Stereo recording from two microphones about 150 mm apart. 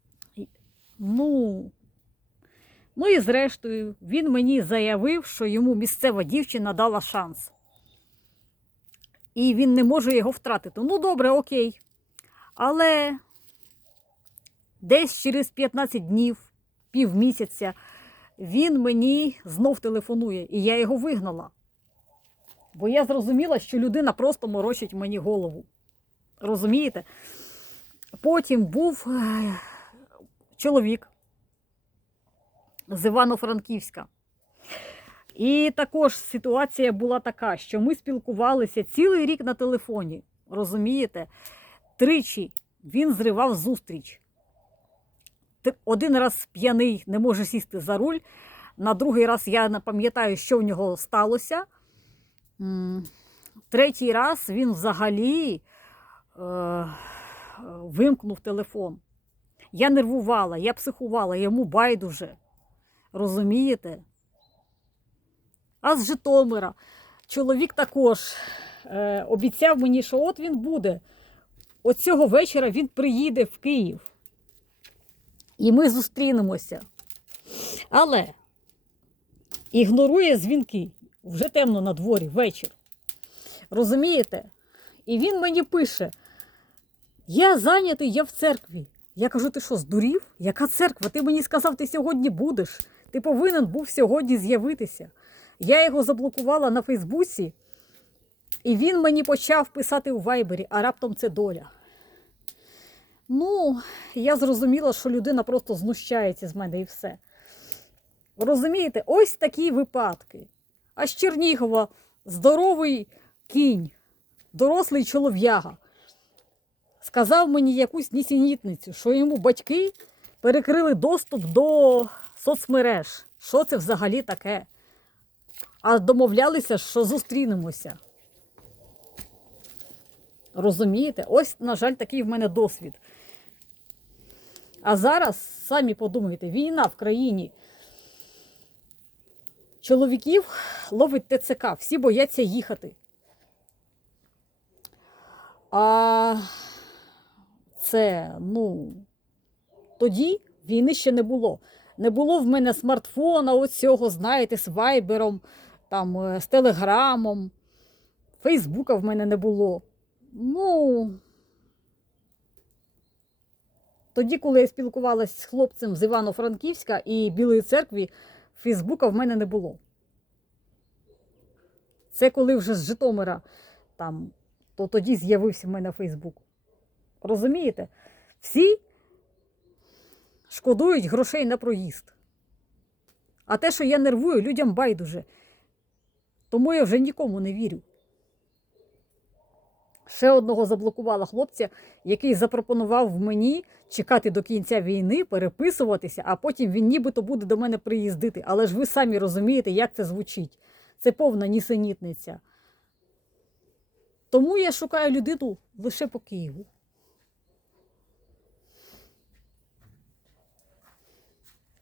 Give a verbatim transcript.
Ну, ну і зрештою, він мені заявив, що йому місцева дівчина дала шанс. І він не може його втратити. Ну, добре, окей. Але десь через п'ятнадцять днів, півмісяця, він мені знов телефонує, і я його вигнала. Бо я зрозуміла, що людина просто морочить мені голову. Розумієте? Потім був чоловік з Івано-Франківська. І також ситуація була така, що ми спілкувалися цілий рік на телефоні. Розумієте? Тричі він зривав зустріч. Один раз п'яний, не може сісти за руль. На другий раз я не пам'ятаю, що в нього сталося. Третій раз він взагалі е, вимкнув телефон. Я нервувала, я психувала, йому байдуже. Розумієте? А з Житомира чоловік також е, обіцяв мені, що от він буде. От цього вечора він приїде в Київ. І ми зустрінемося. Але ігнорує дзвінки. Вже темно на дворі, вечір. Розумієте? І він мені пише: я зайнятий, я в церкві. Я кажу, ти що, здурів? Яка церква? Ти мені сказав, ти сьогодні будеш. Ти повинен був сьогодні з'явитися. Я його заблокувала на Фейсбуці, і він мені почав писати у Вайбері, а раптом це доля. Ну, я зрозуміла, що людина просто знущається з мене і все. Розумієте? Ось такі випадки. А з Чернігова здоровий кінь, дорослий чолов'яга, сказав мені якусь нісенітницю, що йому батьки перекрили доступ до соцмереж. Що це взагалі таке? А домовлялися, що зустрінемося. Розумієте? Ось, на жаль, такий в мене досвід. А зараз, самі подумайте, війна в країні. Чоловіків ловить Те Це Ка, всі бояться їхати. А це, ну, тоді війни ще не було. Не було в мене смартфона оцього, знаєте, з Вайбером, там, з Телеграмом, Фейсбука в мене не було. Ну, тоді, коли я спілкувалася з хлопцем з Івано-Франківська і Білої Церкви, Фейсбука в мене не було. Це коли вже з Житомира, там, то тоді з'явився в мене Фейсбук. Розумієте? Всі шкодують грошей на проїзд. А те, що я нервую, людям байдуже. Тому я вже нікому не вірю. Ще одного заблокувала хлопця, який запропонував мені чекати до кінця війни, переписуватися, а потім він нібито буде до мене приїздити. Але ж ви самі розумієте, як це звучить. Це повна нісенітниця. Тому я шукаю людину лише по Києву.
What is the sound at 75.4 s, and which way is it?
Speech, 25° left (ahead or behind).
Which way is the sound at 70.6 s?
35° left (ahead or behind).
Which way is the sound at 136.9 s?
25° left (ahead or behind).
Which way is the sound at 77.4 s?
40° left (ahead or behind).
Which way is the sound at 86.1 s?
25° left (ahead or behind).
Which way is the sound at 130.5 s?
35° left (ahead or behind).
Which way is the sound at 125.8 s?
25° left (ahead or behind).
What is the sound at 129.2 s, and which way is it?
Walk, 90° right.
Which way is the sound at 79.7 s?
55° left (ahead or behind).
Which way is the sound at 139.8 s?
25° left (ahead or behind).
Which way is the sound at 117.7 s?
25° left (ahead or behind).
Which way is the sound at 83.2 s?
30° left (ahead or behind).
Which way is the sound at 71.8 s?
40° left (ahead or behind).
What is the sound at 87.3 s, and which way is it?
Speech, 30° left (ahead or behind).